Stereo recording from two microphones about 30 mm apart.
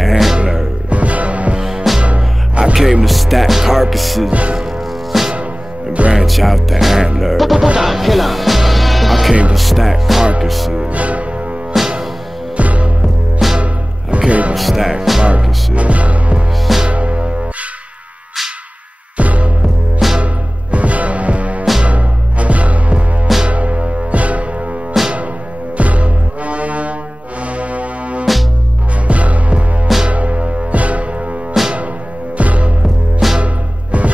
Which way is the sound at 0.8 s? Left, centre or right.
Right.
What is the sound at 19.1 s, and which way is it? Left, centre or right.
Music, right.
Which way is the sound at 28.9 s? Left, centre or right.
Right.